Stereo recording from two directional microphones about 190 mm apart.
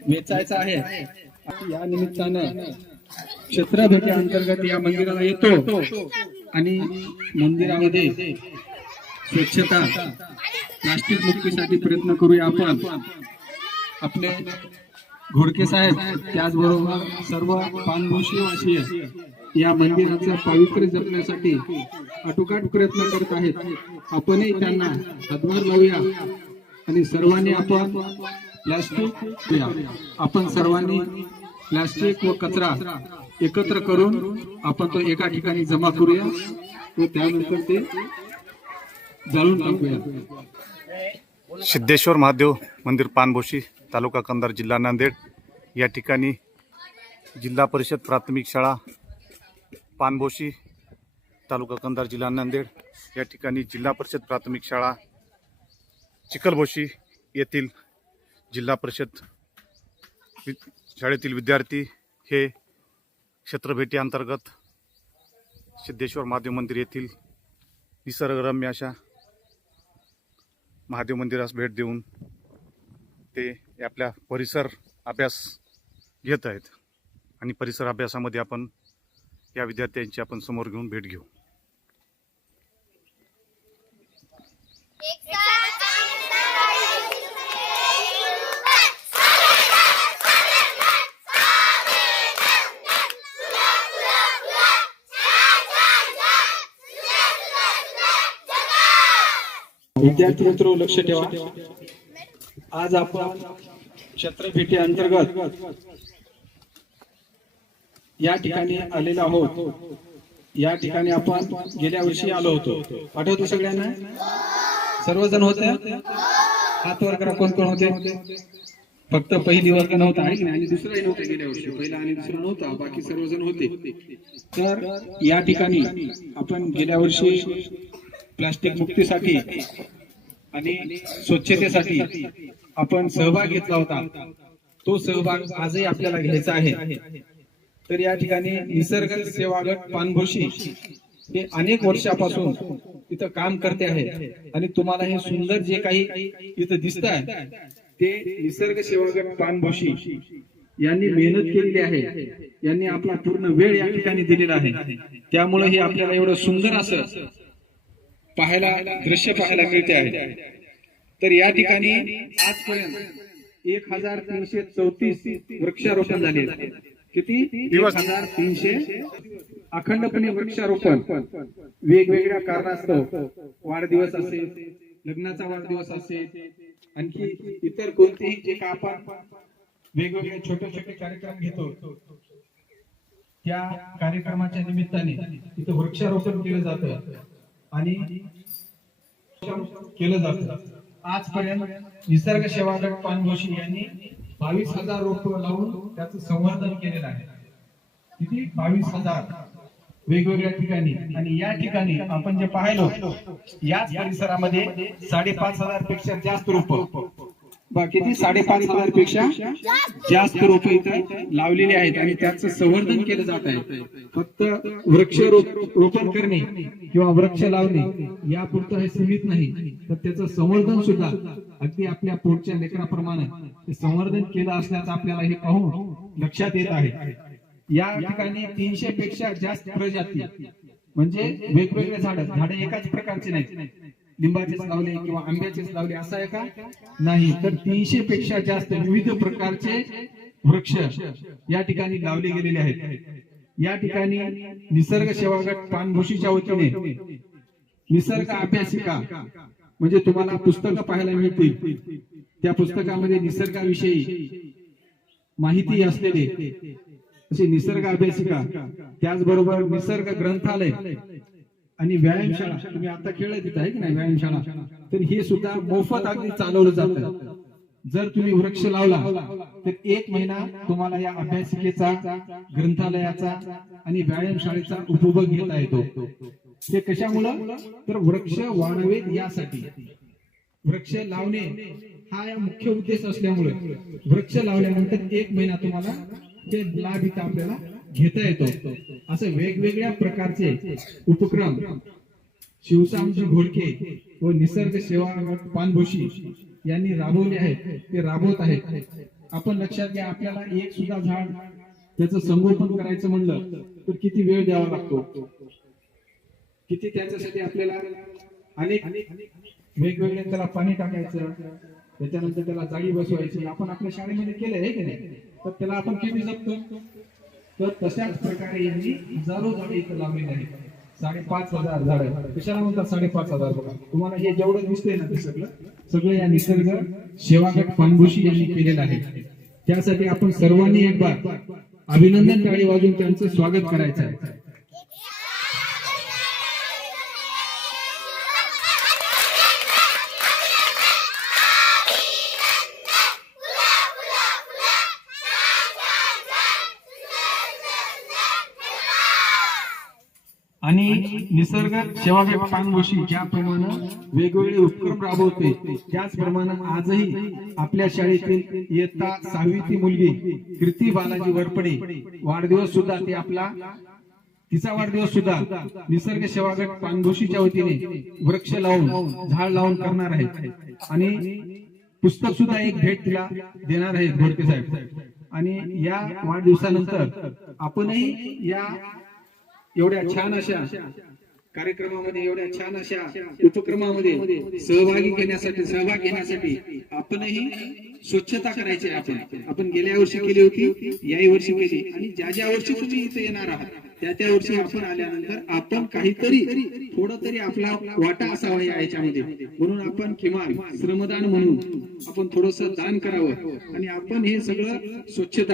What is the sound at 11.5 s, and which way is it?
A man's voice, 5° right (ahead or behind).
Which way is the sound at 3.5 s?
15° left (ahead or behind).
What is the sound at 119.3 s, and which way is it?
A man's voice, 20° left (ahead or behind).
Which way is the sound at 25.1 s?
30° left (ahead or behind).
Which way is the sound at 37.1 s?
35° left (ahead or behind).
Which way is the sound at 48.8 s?
60° right (ahead or behind).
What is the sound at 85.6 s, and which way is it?
Child singing, centre (ahead or behind).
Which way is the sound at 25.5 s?
55° left (ahead or behind).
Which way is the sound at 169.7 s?
Centre (ahead or behind).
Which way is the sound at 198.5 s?
Centre (ahead or behind).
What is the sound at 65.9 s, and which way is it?
Speech, centre (ahead or behind).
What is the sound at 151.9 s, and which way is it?
A man's voice, 20° right (ahead or behind).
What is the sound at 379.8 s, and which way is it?
Speech, 45° left (ahead or behind).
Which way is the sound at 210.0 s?
40° left (ahead or behind).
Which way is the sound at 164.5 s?
Centre (ahead or behind).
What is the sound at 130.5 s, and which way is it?
A man's voice, 40° left (ahead or behind).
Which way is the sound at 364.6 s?
10° right (ahead or behind).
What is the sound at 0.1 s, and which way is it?
Speech, 30° right (ahead or behind).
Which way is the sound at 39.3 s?
40° left (ahead or behind).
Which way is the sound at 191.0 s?
Centre (ahead or behind).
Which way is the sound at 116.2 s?
45° right (ahead or behind).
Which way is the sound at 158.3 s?
45° right (ahead or behind).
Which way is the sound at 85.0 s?
15° right (ahead or behind).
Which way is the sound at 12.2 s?
5° left (ahead or behind).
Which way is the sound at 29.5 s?
20° left (ahead or behind).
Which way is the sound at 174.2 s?
15° left (ahead or behind).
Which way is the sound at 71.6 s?
5° right (ahead or behind).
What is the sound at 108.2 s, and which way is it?
A man's voice, 20° left (ahead or behind).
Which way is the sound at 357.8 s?
15° right (ahead or behind).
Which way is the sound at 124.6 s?
40° left (ahead or behind).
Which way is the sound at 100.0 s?
15° left (ahead or behind).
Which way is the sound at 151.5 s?
Centre (ahead or behind).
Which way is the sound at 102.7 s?
15° left (ahead or behind).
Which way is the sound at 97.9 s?
5° right (ahead or behind).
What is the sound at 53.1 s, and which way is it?
Speech, 5° right (ahead or behind).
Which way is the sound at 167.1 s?
20° left (ahead or behind).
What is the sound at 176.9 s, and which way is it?
A man's voice, 55° left (ahead or behind).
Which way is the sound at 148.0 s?
55° left (ahead or behind).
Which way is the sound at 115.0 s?
20° left (ahead or behind).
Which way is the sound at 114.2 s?
40° right (ahead or behind).